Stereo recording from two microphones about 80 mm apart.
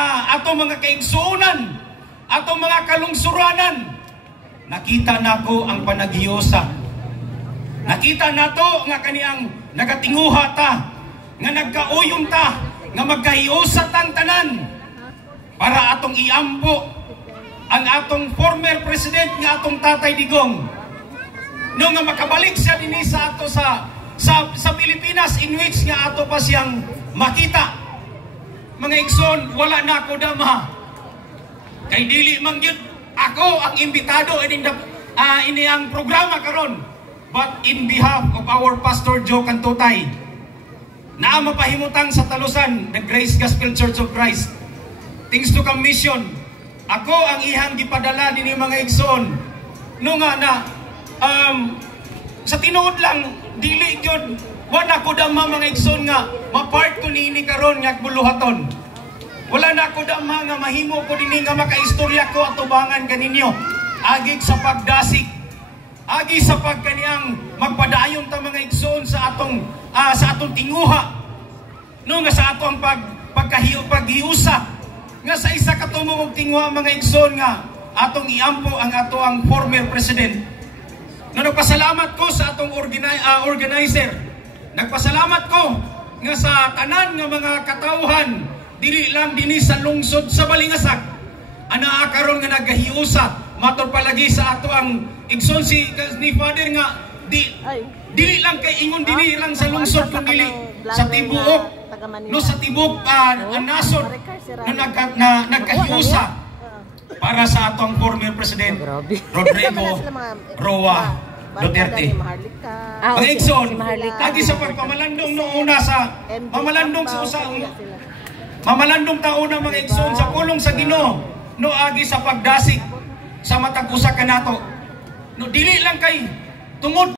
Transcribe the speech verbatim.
atong mga kaigsuunan, atong mga kalungsuranan, nakita nako ang panaghiusa. Nakita nato nga kaniyang nagatinguha ta, nga nagkauyong ta, nga magkahiusa tang tanan para atong iampo ang atong former president nga atong Tatay Digong. No nga makabalik siya dinhi sa ato sa sa, sa Pilipinas, in which nga ato pa siyang makita. Mga igsoon, wala na ako dama. Kay dili man gyud ako ang imbitado ining uh, ini ang programa karon. But in behalf of our Pastor Joe Cantutay, na mapahimutang sa talusan the Grace Gospel Church of Christ, things to come mission, ako ang ihang gipadala dinhi mga igsoon. No nga na um, sa tinuod lang dili gyud wala ko dama mga igsoon nga mapart ko niini karon nga buluhaton. Wala na ko dama nga mahimo ko dinhi nga makaistorya ko atubangan kaninyo agig sa pagdasig, agi sa pagkaniyang magpadayon ta mga igsoon sa atong uh, sa atong tinguha, no nga sa atong pag pagkahiu paghiusa nga sa isa ka tumong tinguha mga igsoon nga atong iampo ang ato ang former president. No, nagpasalamat ko sa atong organi uh, organizer. Nagpasalamat ko nga sa tanan nga mga katawhan dili lang dinhi sa lungsod sa Balingasag ana karon nga nagahiusa matur palagi sa ato ang igsoon si ni Father nga di dili lang kay ingon dinhi lang sa lungsod kundi sa tibuok no sa tibuok uh, ang nasod na, nagka, na nagkahiusa para sa atong former president Rodrigo Roa Duterte. Mga igsoon, lagi sa pagpamalandong noong una sa mamalandong sa usa mamalandong taon na mga igsoon sa pulong sa Ginoo no agi sa pagdasig sa matag usa kanato. No dili lang kay tungod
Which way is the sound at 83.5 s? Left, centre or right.
Left.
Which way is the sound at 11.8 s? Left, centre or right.
Left.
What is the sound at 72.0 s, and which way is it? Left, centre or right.
A man's voice, left.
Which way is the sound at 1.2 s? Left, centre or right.
Left.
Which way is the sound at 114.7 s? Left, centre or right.
Left.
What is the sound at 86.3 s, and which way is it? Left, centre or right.
A man's voice, left.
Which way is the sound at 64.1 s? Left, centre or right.
Left.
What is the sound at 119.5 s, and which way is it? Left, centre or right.
A man's voice, left.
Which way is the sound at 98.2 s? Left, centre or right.
Left.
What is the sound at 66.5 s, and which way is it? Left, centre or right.
A man's voice, left.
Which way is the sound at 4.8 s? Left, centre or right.
Left.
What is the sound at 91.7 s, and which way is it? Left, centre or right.
A man's voice, left.